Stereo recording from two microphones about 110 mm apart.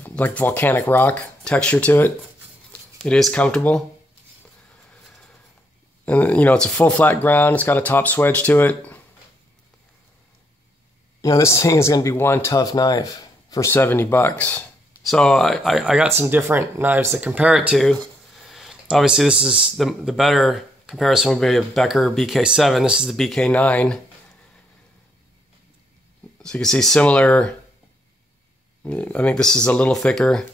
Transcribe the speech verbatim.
like volcanic rock texture to it. It is comfortable. And you know, it's a full flat ground. It's got a top swedge to it. You know, this thing is going to be one tough knife for seventy bucks. So I, I, I got some different knives to compare it to. Obviously, this is the, the better comparison would be a Becker B K seven. This is the B K nine. So you can see similar. I think this is a little thicker.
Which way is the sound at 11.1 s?
30° left (ahead or behind).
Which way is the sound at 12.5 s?
35° left (ahead or behind).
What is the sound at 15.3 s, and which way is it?
Speech, 5° left (ahead or behind).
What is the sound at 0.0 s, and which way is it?
Speech, 15° left (ahead or behind).